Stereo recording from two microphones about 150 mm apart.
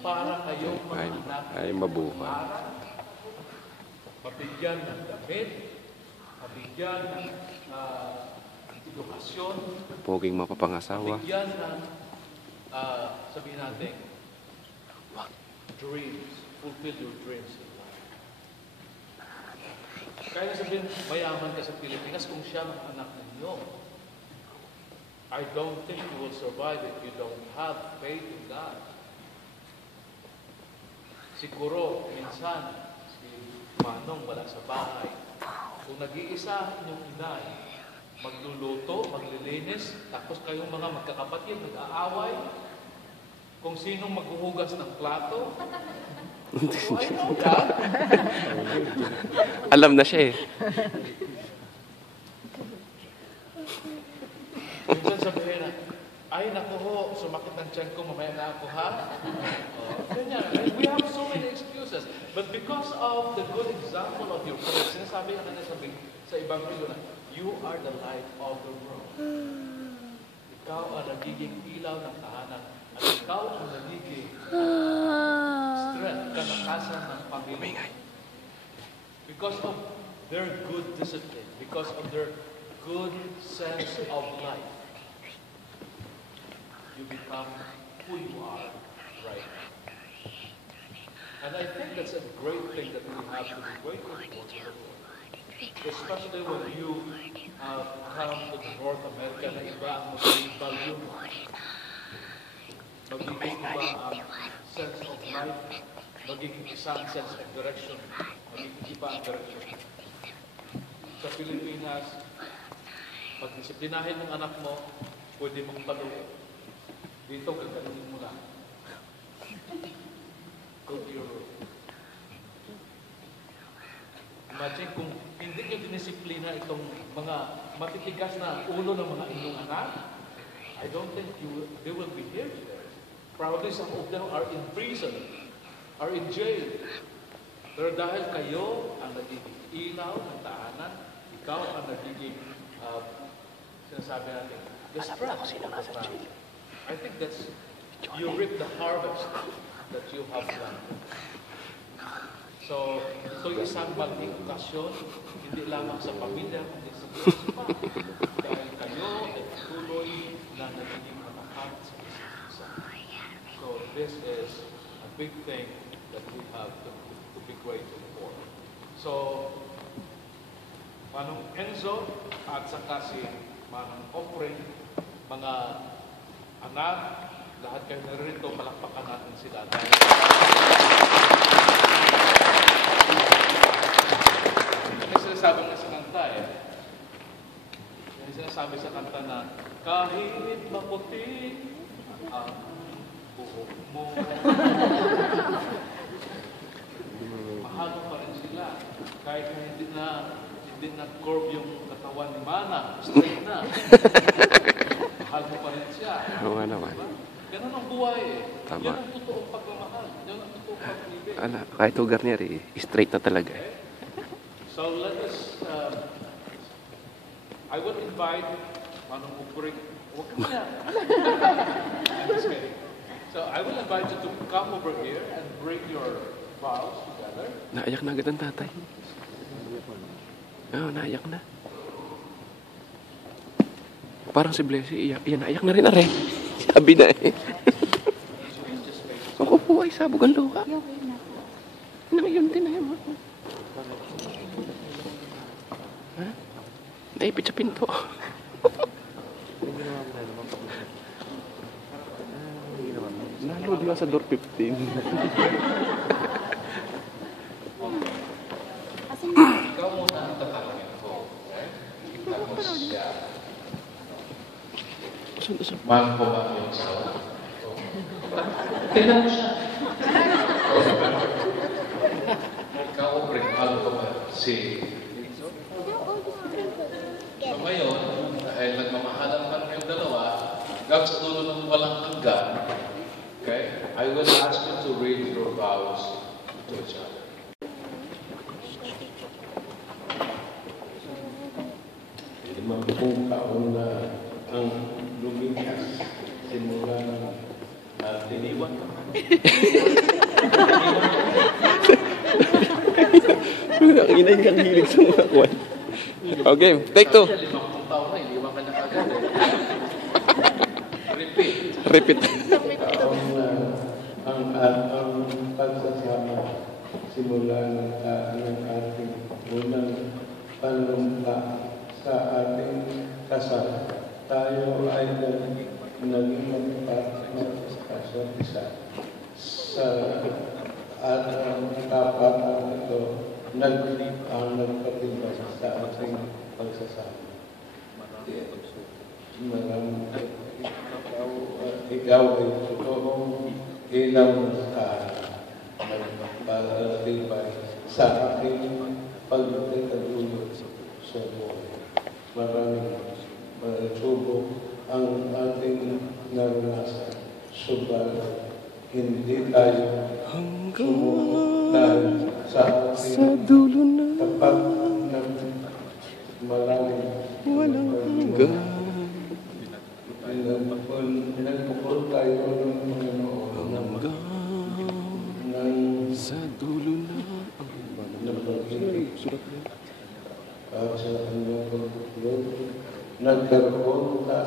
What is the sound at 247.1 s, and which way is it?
Speech, 5° left (ahead or behind).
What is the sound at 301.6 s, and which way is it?
Snicker, 40° left (ahead or behind).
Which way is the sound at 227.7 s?
15° left (ahead or behind).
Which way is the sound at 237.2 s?
15° left (ahead or behind).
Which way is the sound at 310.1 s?
35° left (ahead or behind).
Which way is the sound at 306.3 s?
35° left (ahead or behind).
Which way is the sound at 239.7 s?
5° right (ahead or behind).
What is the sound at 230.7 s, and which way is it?
A man's voice, 10° left (ahead or behind).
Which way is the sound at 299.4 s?
40° left (ahead or behind).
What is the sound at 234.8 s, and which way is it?
Speech, 5° right (ahead or behind).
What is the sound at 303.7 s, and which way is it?
Chuckle, 50° left (ahead or behind).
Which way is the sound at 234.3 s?
10° left (ahead or behind).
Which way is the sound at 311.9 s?
45° left (ahead or behind).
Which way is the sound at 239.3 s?
10° left (ahead or behind).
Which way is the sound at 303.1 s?
35° left (ahead or behind).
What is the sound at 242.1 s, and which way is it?
Speech, centre (ahead or behind).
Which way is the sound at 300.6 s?
25° left (ahead or behind).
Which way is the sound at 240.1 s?
20° left (ahead or behind).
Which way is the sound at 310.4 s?
35° left (ahead or behind).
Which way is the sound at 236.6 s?
45° left (ahead or behind).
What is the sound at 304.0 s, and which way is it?
Speech, 65° left (ahead or behind).